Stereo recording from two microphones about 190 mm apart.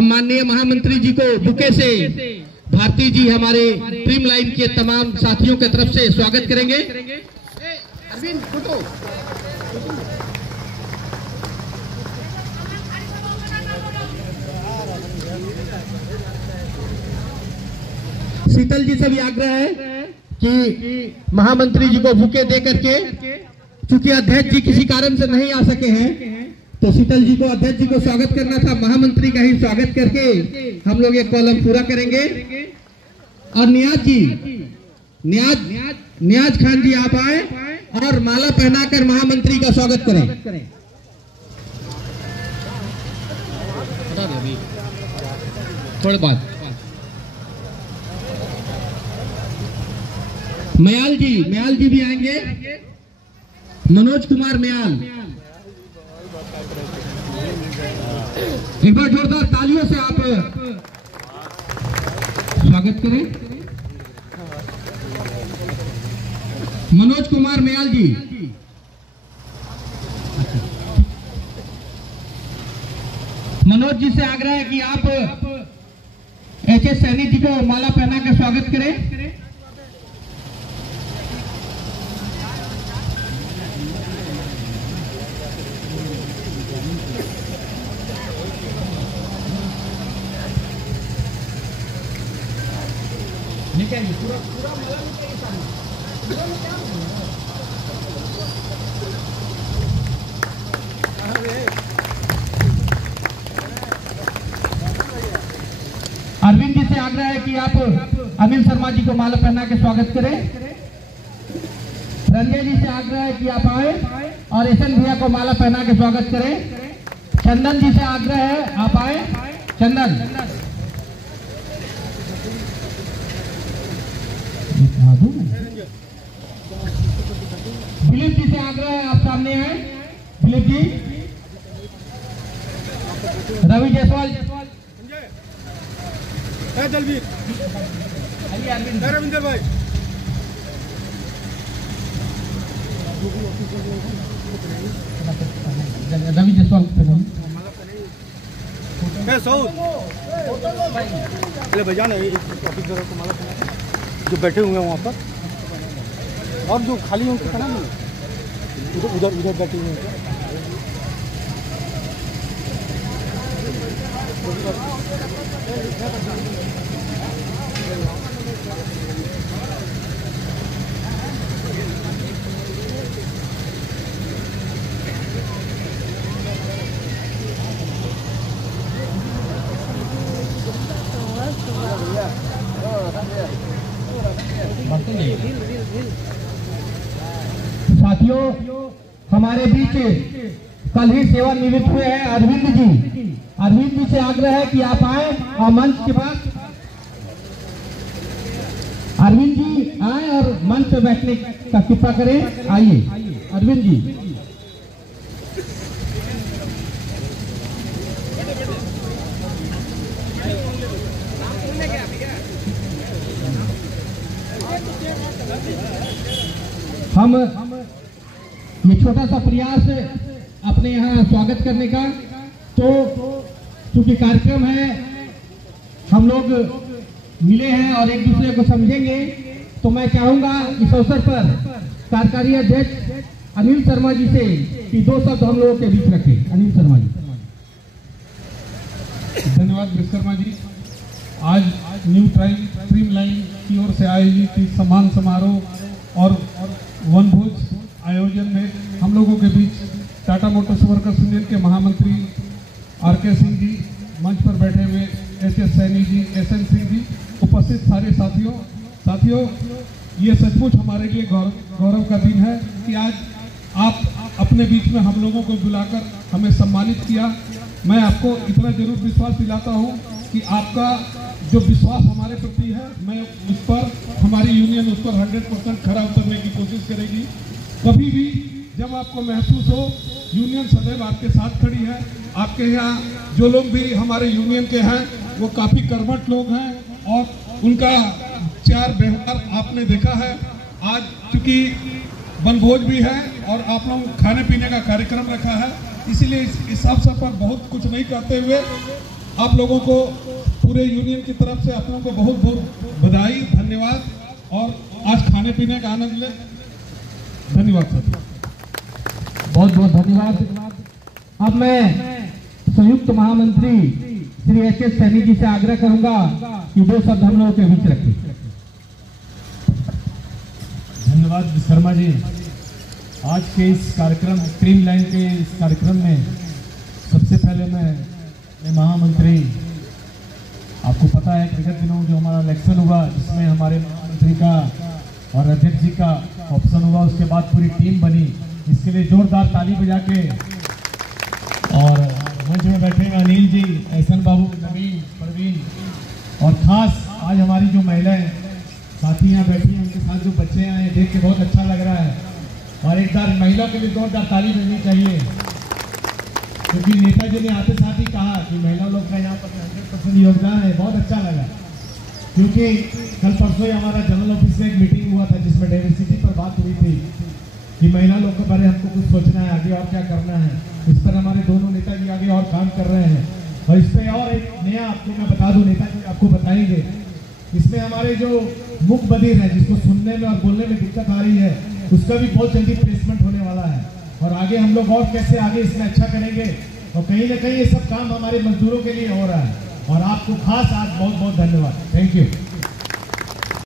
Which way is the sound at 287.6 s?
45° left (ahead or behind).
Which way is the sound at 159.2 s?
30° left (ahead or behind).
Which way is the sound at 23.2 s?
15° right (ahead or behind).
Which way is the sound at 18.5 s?
45° right (ahead or behind).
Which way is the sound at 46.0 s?
35° right (ahead or behind).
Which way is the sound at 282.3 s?
15° left (ahead or behind).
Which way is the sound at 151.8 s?
50° right (ahead or behind).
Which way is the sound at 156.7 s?
25° left (ahead or behind).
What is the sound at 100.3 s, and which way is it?
Run, 65° left (ahead or behind).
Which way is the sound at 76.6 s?
50° right (ahead or behind).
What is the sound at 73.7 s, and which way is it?
A man's voice, 55° right (ahead or behind).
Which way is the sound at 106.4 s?
5° right (ahead or behind).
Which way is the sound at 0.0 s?
45° right (ahead or behind).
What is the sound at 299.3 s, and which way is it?
A man's voice, 35° left (ahead or behind).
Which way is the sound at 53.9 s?
45° right (ahead or behind).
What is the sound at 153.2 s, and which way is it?
Run, 45° left (ahead or behind).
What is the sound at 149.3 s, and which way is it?
Speech, 55° right (ahead or behind).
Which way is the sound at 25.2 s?
20° left (ahead or behind).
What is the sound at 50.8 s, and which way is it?
A man's voice, 45° right (ahead or behind).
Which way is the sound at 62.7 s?
35° right (ahead or behind).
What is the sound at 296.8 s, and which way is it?
A man's voice, 50° left (ahead or behind).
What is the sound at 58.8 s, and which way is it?
A man's voice, 60° right (ahead or behind).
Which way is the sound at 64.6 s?
60° right (ahead or behind).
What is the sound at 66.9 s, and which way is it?
A man's voice, 65° right (ahead or behind).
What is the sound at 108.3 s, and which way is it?
A man's voice, centre (ahead or behind).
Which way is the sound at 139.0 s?
55° right (ahead or behind).